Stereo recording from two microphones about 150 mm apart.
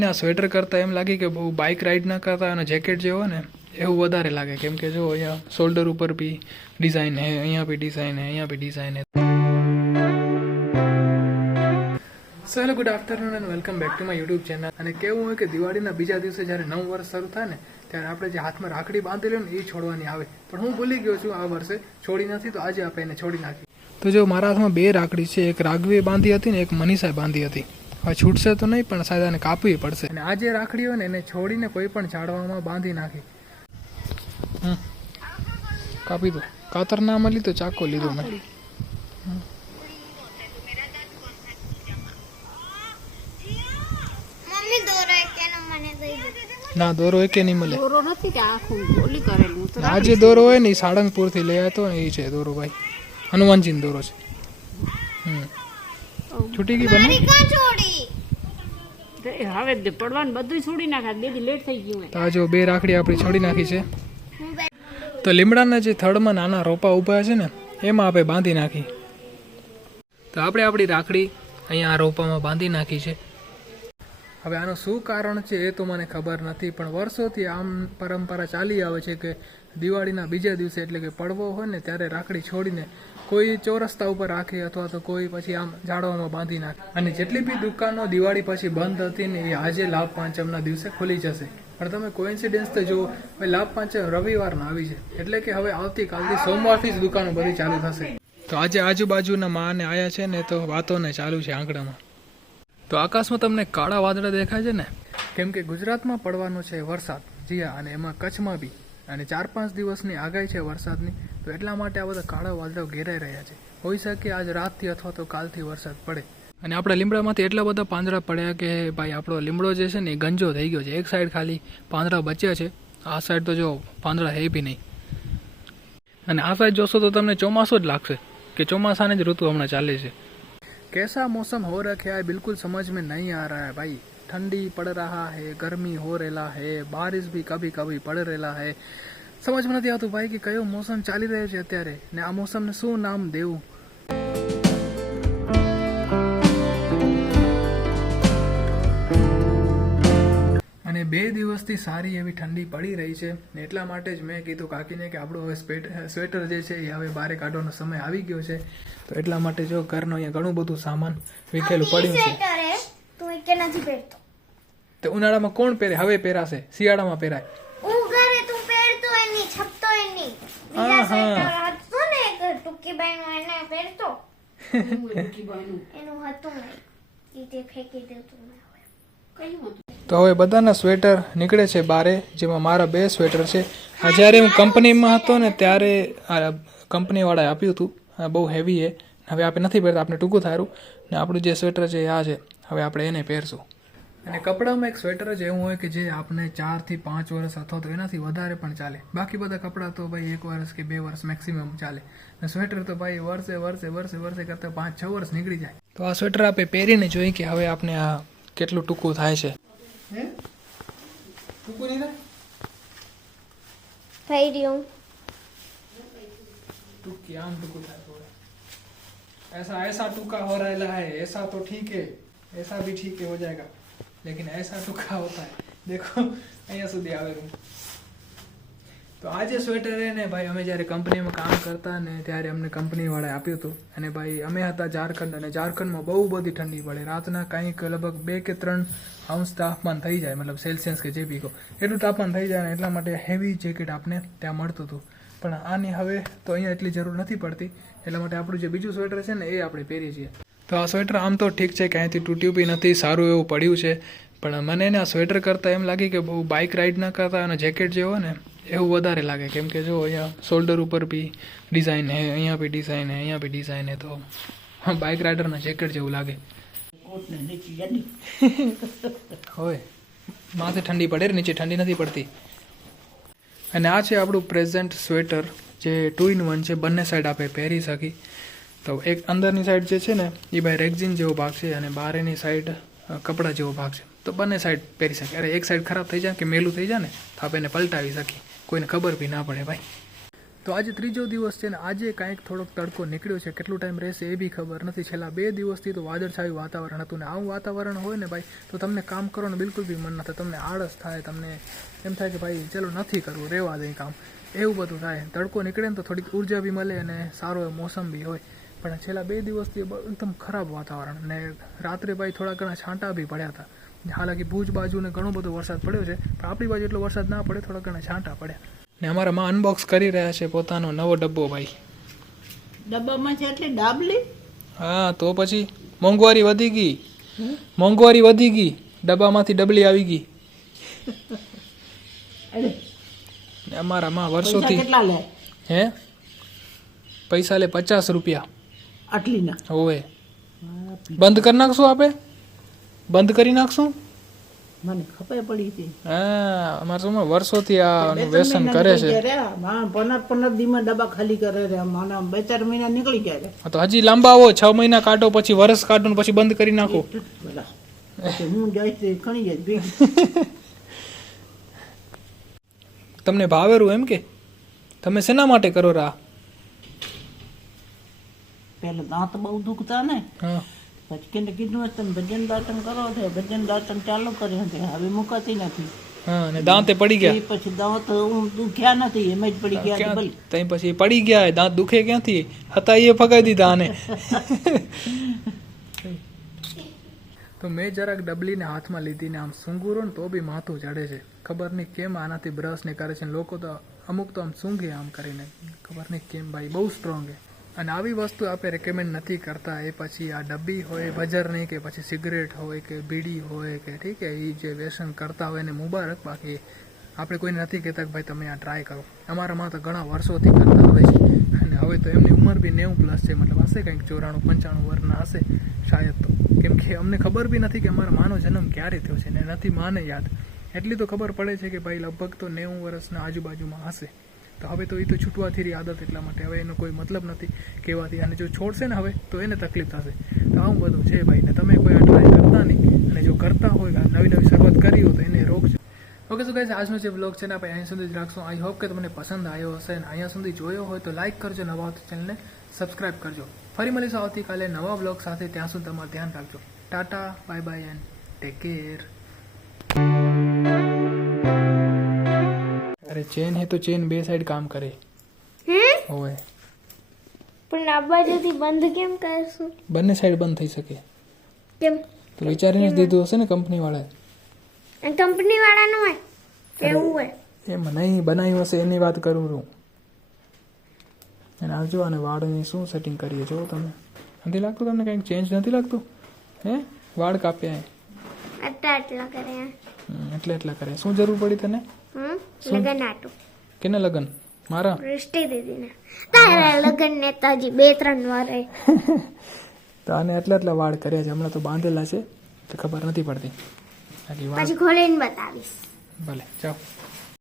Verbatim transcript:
આ સ્વેટર કરતાં એમ લાગે કે બહુ બાઇક રાઇડ ના કરતા અને જેકેટ જે હોય ને એવું વધારે લાગે, કેમ કે જો અહીંયા શોલ્ડર ઉપર બી ડિઝાઇન હે, અહીંયા બી ડિઝાઇન હે, અહીંયા બી ડિઝાઇન હે. So hello, good afternoon and welcome back to my YouTube channel. અને કેવું હોય કે દિવાળીના બીજા દિવસે જ્યારે નવું વર્ષ શરૂ થાય ને ત્યારે આપણે જે હાથમાં રાખડી બાંધેલી હોય ને એ છોડવાની આવે, પણ હું ભૂલી ગયો છું આ વર્ષે છોડી નથી, તો આજે આપણે એને છોડી નાખી. તો જો મારા હાથમાં બે રાખડી છે, એક રાઘવીએ બાંધી હતી ને એક મનીષાએ બાંધી હતી. હવે છૂટશે તો નહીં, પણ સાયદ આને કાપવી પડશે. અને આ જે રાખડી હોય ને એને છોડીને કોઈ પણ ઝાડવામાં બાંધી નાખી. હમ કાપી દો. કાતર ના મળી તો ચાકો લીધો મેં. ના દોરો એકે નહીં મળે. દોરો નથી કે આખું ઓલી કરેલું. આ જે દોરો હોય ને એ સાળંગપુર થી લઈ આવ્યો ને એ છે દોરો ભાઈ, હનુમાનજી નો દોરો છે. હમ છૂટી ગઈ બને હવે પડવાનું બધું છોડી નાખા, બેદી લેટ થઈ ગયું. તો આ જો બે રાખડી આપણી છોડી નાખી છે. તો લીમડાના જે થડમાં નાના રોપા ઉભા છે ને એમાં આપણે બાંધી નાખી. તો આપણે આપણી રાખડી અહીંયા આ રોપામાં બાંધી નાખી છે. હવે આનું શું કારણ છે એ તો મને ખબર નથી, પણ વર્ષોથી આમ પરંપરા ચાલી આવે છે કે દિવાળીના બીજા દિવસે એટલે કે પડવો હોય ને ત્યારે રાખડી છોડીને કોઈ ચોરસ્તા ઉપર રાખે અથવા તો કોઈ પછી આમ ઝાડવામાં બાંધી નાખે. અને જેટલી બી દુકાનો દિવાળી પછી બંધ હતી ને એ આજે લાભ પાંચમના દિવસે ખુલી જશે. પણ તમે કોઇન્સિડન્સ તો જુઓ, લાભ પાંચમ રવિવારના આવી છે, એટલે કે હવે આવતીકાલથી સોમવારથી જ દુકાનો બધી ચાલુ થશે. તો આજે આજુબાજુના માને આયા છે ને તો વાતોને ચાલુ છે આંકડામાં. તો આકાશમાં તમને કાળા વાદળા દેખાય છે ને, કેમ કે ગુજરાતમાં પડવાનો છે વરસાદ. જી હા, અને એમાં કચ્છમાં બી. અને ચાર પાંચ દિવસની આગાહી છે વરસાદની, તો એટલા માટે આ બધા કાળા વાદળાઓ ઘેરાઈ રહ્યા છે. હોઈ શકે આજ રાતથી અથવા તો કાલથી વરસાદ પડે. અને આપણા લીમડામાંથી એટલા બધા પાંદડા પડ્યા કે ભાઈ આપણો લીમડો જે છે ને એ ગંજો થઈ ગયો છે. એક સાઈડ ખાલી પાંદડા બચ્યા છે, આ સાઈડ તો જો પાંદડા હે બી નહીં. અને આ સાઈડ જોશો તો તમને ચોમાસું જ લાગશે કે ચોમાસાની જ ઋતુ હમણાં ચાલે છે. कैसा मौसम हो रखा है बिल्कुल समझ में नहीं आ रहा है भाई. ठंडी पड़ रहा है, गर्मी हो रहेला है, बारिश भी कभी कभी पड़ रहेला है. समझ में નથી આવતું ભાઈ કે કયો મોસમ ચાલી રહ્યો છે અત્યારે, ને આ મોસમને શું નામ દેવું. અને બે દિવસથી સારી એવી ઠંડી પડી રહી છે ને એટલા માટે જ મેં કીધું કાકીને કે આપણું હવે સ્વેટર જે છે એ હવે બહાર કાઢવાનો સમય આવી ગયો છે. તો એટલા માટે જો ઘરનો અહીંયા ઘણું બધું સામાન વિખેલું પડ્યું છે. તો ઉનાળામાં કોણ પહેરે? હવે પહેરાશે, શિયાળામાં પહેરાય. હા હા તો હવે બધાના સ્વેટર નીકળે છે બારે, જેમાં મારા બે સ્વેટર છે. જ્યારે હું કંપનીમાં હતો ને ત્યારે કંપનીવાળાએ આપ્યું હતું, બહુ હેવી છે. હવે આપણે નથી પહેરતા, આપણે ટૂંકું થારું. ને આપણું જે સ્વેટર છે આ છે, હવે આપણે એને પહેરશું. અને કપડામાં એક સ્વેટર જ એવું હોય કે જે આપણે ચારથી પાંચ વર્ષ અથવા તો એનાથી વધારે પણ ચાલે. બાકી બધા કપડાં તો ભાઈ એક વર્ષ કે બે વર્ષ મેક્સિમમ ચાલે. અને સ્વેટર તો ભાઈ વર્ષે વર્ષે વર્ષે વર્ષે કરતાં પાંચ છ વર્ષ નીકળી જાય. તો આ સ્વેટર આપણે પહેરીને જોઈએ કે હવે આપણે આ કેટલું ટૂંકું થાય છે. ટૂંકું નહીં થાય? થઈ રહ્યું. टूकी आम टूकू था थोड़ा ऐसा ऐसा टूका हो रहा है. ऐसा तो ठीक है, ऐसा भी ठीक है हो जाएगा, लेकिन ऐसा टूका होता है. देखो અહીંયા સુધી આવેલું. તો આ જે સ્વેટર હે ને ભાઈ, અમે જ્યારે કંપનીમાં કામ કરતા ને ત્યારે અમને કંપનીવાળાએ આપ્યું હતું. અને ભાઈ અમે હતા ઝારખંડ, અને ઝારખંડમાં બહુ બધી ઠંડી પડે. રાતના કંઈક લગભગ બે કે ત્રણ અંશ તાપમાન થઈ જાય, મતલબ સેલ્સિયસ કે જે બી કહો એટલું તાપમાન થઈ જાય. ને એટલા માટે હેવી જેકેટ આપણે ત્યાં મળતું હતું. પણ આની હવે તો અહીંયા એટલી જરૂર નથી પડતી, એટલા માટે આપણું જે બીજું સ્વેટર છે ને એ આપણે પહેરીએ છીએ. તો આ સ્વેટર આમ તો ઠીક છે, ક્યાંયથી તૂટ્યું બી નથી, સારું એવું પડ્યું છે. પણ મને એને આ સ્વેટર કરતાં એમ લાગે કે બહુ બાઇક રાઇડ ના કરતા અને જેકેટ જે હોય ને એવું વધારે લાગે, કેમ કે જો અહીંયા શોલ્ડર ઉપર બી ડિઝાઇન હે, અહીંયા બી ડિઝાઇન હે, અહીંયા બી ડિઝાઇન હે. તો બાઇક રાઇડરના જેકેટ જેવું લાગે. હોય માથે ઠંડી પડે, નીચે ઠંડી નથી પડતી. અને આ છે આપણું પ્રેઝન્ટ સ્વેટર, જે ટુ ઇન વન છે, બંને સાઈડ આપણે પહેરી શકી. તો એક અંદરની સાઈડ જે છે ને એ ભાઈ રેક્ઝિન જેવો ભાગ છે અને બહારની સાઈડ કપડાં જેવો ભાગ છે. તો બંને સાઈડ પહેરી શકે. અરે એક સાઈડ ખરાબ થઈ જાય કે મેલું થઈ જાય ને તો આપણે એને પલટાવી શકીએ, કોઈને ખબર બી ના પડે ભાઈ. તો આજે ત્રીજો દિવસ છે ને આજે કાંઈક થોડોક તડકો નીકળ્યો છે. કેટલું ટાઈમ રહેશે એ બી ખબર નથી. છેલ્લા બે દિવસથી તો વાદળછાયું વાતાવરણ હતું ને આવું વાતાવરણ હોય ને ભાઈ તો તમને કામ કરવાનું બિલકુલ બી મન ન થાય. તમને આળસ થાય, તમને એમ થાય કે ભાઈ ચલો નથી કરવું, રહેવા દે કામ, એવું બધું થાય. તડકો નીકળે ને તો થોડીક ઉર્જા બી મળે અને સારો એવો મોસમ બી હોય. પણ છેલ્લા બે દિવસથી એકદમ ખરાબ વાતાવરણ ને રાત્રે ભાઈ થોડા ઘણા છાંટા બી પડ્યા હતા. હાલાકી ભુજ બાજુને ઘણો બધો વરસાદ પડ્યો છે, પણ આપણી બાજુ એટલો વરસાદ ના પડે, થોડા ઘણા છાંટા પડ્યા. ને અમારા માં અનબોક્સ કરી રહ્યા છે પોતાનો નવો ડબ્બો ભાઈ. ડબ્બામાં છે એટલે ડાબલી. હા તો પછી મોંઘવારી વધી ગઈ, મોંઘવારી વધી ગઈ, ડબ્બામાંથી ડબલી આવી ગઈ. અમારા માં વર્ષોથી કેટલા લે હે પૈસા લે પચાસ રૂપિયા આટલી ના હોય. બંધ કરી નાખશું આપે, બંધ કરી નાખશું. મને ખબર પડી હતી. હા અમાર તો વર્ષોથી આ વ્યસન કરે છે. પંદર પંદર દીમાં ડબ્બા ખાલી કરે છે. માના બે ચાર મહિના નીકળી ગયા તો હજી લાંબાવો, છ મહિના કાઢો, પછી વર્ષ કાઢો, પછી બંધ કરી નાખો. હું જાય ખણી જાય. તમને ભાવેરું એમ કે તમે શેના માટે કરો રા? પેલા દાંત બહુ દુખતા ને, પછી કે કીધું તમે ભજન દાતન કરો છો, ભજન દાતન ચાલુ કર્યું છે, હવે મુકાતી નથી. હા ને દાંતે પડી ગયા, પછી દાંત દુખ્યા નથી, એમ જ પડી ગયા. તઈ પછી પડી ગયા, દાંત દુખે ક્યાંથી હતા એ ફગાઈ દીધા આને. તો મેં જરાક ડબલીને હાથમાં લીધી ને આમ સૂંઘુરો ને તો બી માથું ચડે છે. ખબર નહીં કેમ આનાથી બ્રશ ને કરે છે. લોકો તો અમુક તો આમ સૂંઘે આમ કરીને, ખબર નહીં કેમ ભાઈ, બહુ સ્ટ્રોંગ છે. અને આવી વસ્તુ આપણે રેકમેન્ડ નથી કરતા. એ પછી આ ડબ્બી હોય બજારની કે પછી સિગરેટ હોય કે બીડી હોય કે ઠીક છે, એ જે વ્યસન કરતા હોય ને મુબારક. બાકી આપણે કોઈને નથી કહેતા કે ભાઈ તમે આ ટ્રાય કરો. અમારામાં તો ઘણા વર્ષોથી કરતા આવે છે અને હવે તો એમની ઉંમર બી નેવું પ્લસ છે, મતલબ હશે કંઈક ચોરાણું પંચાણું વર્ષના હશે શાયદ. તો કેમ કે અમને ખબર બી નથી કે અમારા માનો જન્મ ક્યારે થયો છે ને નથી માને યાદ. એટલી તો ખબર પડે છે કે ભાઈ લગભગ તો નેવું વર્ષના આજુબાજુમાં હશે. તો હવે તો એ તો છૂટવાથી આદત, એટલા માટે હવે એનો કોઈ મતલબ નથી કહેવાથી. અને જો છોડશે ને હવે તો એને તકલીફ થશે. તો આવું બધું છે ભાઈ. ને તમે કોઈ આ ટ્રાય કરતા નહીં, અને જો કરતા હોય નવી નવી શરૂઆત કરી હોય તો એને રોકજો. ઓકે તો ગાઈસ આજનો જે બ્લોગ છે ને આપણે અહીંયા સુધી જ રાખશું. આઈ હોપ કે તમને પસંદ આવ્યો હશે અને અહીંયા સુધી જોયો હોય તો લાઇક કરજો, નવા તો ચેનલને સબસ્ક્રાઈબ કરજો. ફરી મળીશું આવતીકાલે નવા બ્લોગ સાથે. ત્યાં સુધી તમારું ધ્યાન રાખજો. Tata, bye bye and take care. अरे चेन है तो चेन बे साइड काम करे होवे પણ આ બાજુથી બંધ કેમ કરશું? બંને સાઈડ બંધ થઈ શકે કેમ? તો વિચારીને જ દીધું હશે ને કંપની વાળાએ. એ કંપની વાળાનું હોય કેવું હોય એમ નહીં બનાવ્યું હશે એની વાત કરું છું. અને આ જો આને વાળની શું સેટિંગ કરીએ જો તમે. નથી લાગતું તમને કંઈક ચેન્જ નથી લાગતું? હે વાળ કાપ્યા આટલા આટલા કર્યા એટલે એટલા કર્યા. શું જરૂર પડી તને? લગન આટું. કેને લગન? મારા રિષ્ટી દીદીને. તારા લગન ને તો હજી બે ત્રણ વાર તો આને એટલા એટલા વાળ કર્યા છે. હમણાં તો બાંધેલા છે તો ખબર નથી પડતી. પછી ખોલીને બતાવીશ. ભલે જાઓ.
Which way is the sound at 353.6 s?
5° right (ahead or behind).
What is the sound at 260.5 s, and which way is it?
Speech, 20° left (ahead or behind).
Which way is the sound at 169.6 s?
5° left (ahead or behind).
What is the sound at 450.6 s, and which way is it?
Music, centre (ahead or behind).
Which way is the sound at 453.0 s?
10° left (ahead or behind).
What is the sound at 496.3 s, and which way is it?
Speech, centre (ahead or behind).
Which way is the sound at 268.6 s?
5° right (ahead or behind).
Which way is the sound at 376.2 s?
5° right (ahead or behind).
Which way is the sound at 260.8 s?
10° left (ahead or behind).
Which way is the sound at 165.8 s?
5° left (ahead or behind).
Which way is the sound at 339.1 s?
15° left (ahead or behind).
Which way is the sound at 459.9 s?
50° left (ahead or behind).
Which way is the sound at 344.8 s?
20° left (ahead or behind).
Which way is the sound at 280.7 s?
15° left (ahead or behind).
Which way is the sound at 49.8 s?
Centre (ahead or behind).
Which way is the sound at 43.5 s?
50° right (ahead or behind).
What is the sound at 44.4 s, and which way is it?
Children playing, 80° right.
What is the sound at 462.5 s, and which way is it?
Speech, 35° left (ahead or behind).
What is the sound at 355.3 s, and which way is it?
Speech, 5° right (ahead or behind).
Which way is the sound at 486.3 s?
20° left (ahead or behind).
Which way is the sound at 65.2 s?
Centre (ahead or behind).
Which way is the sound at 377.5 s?
15° left (ahead or behind).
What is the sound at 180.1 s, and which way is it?
Speech, centre (ahead or behind).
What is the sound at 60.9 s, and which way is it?
Speech, 10° left (ahead or behind).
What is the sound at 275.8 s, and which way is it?
Speech, 25° left (ahead or behind).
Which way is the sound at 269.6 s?
5° right (ahead or behind).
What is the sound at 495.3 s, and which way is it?
A woman's voice, 15° left (ahead or behind).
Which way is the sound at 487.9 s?
10° left (ahead or behind).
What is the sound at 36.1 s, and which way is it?
Speech, centre (ahead or behind).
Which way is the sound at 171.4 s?
15° left (ahead or behind).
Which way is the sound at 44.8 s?
75° right (ahead or behind).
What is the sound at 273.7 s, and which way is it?
Speech, 20° left (ahead or behind).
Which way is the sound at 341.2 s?
5° right (ahead or behind).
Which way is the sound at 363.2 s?
Centre (ahead or behind).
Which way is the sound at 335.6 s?
10° right (ahead or behind).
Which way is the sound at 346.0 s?
10° right (ahead or behind).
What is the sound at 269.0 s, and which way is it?
Speech, 10° left (ahead or behind).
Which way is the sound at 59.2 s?
10° right (ahead or behind).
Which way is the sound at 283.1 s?
15° left (ahead or behind).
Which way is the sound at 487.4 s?
30° left (ahead or behind).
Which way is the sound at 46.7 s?
5° left (ahead or behind).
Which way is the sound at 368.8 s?
15° left (ahead or behind).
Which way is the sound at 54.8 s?
35° right (ahead or behind).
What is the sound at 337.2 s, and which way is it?
Speech, 5° right (ahead or behind).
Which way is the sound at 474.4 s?
10° left (ahead or behind).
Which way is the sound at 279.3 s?
30° left (ahead or behind).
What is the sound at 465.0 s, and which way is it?
A woman's voice, 20° left (ahead or behind).